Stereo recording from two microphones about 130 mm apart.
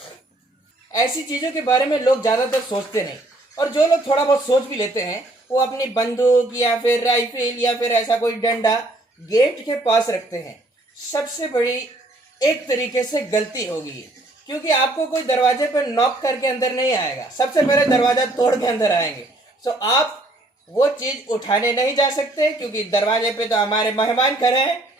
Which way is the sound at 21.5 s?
30° left (ahead or behind).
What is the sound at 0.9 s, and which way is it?
Speech, 30° left (ahead or behind).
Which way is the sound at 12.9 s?
30° left (ahead or behind).